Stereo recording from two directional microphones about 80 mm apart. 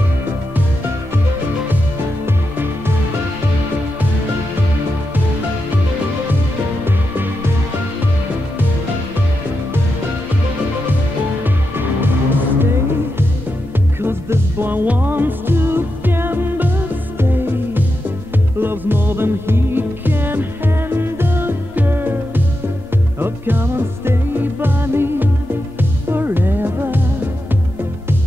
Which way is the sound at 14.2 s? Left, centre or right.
Right.